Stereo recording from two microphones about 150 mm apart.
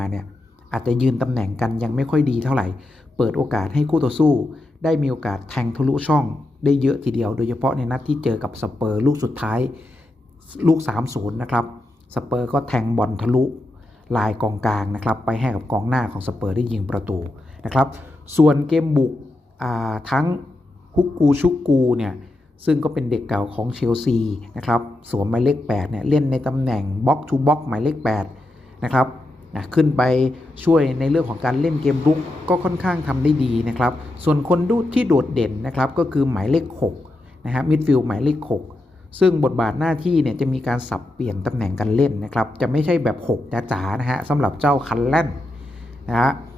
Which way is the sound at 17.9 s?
15° right (ahead or behind).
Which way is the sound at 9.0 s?
25° right (ahead or behind).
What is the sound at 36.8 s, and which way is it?
Speech, 15° right (ahead or behind).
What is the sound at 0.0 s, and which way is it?
A man's voice, centre (ahead or behind).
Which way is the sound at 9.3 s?
10° right (ahead or behind).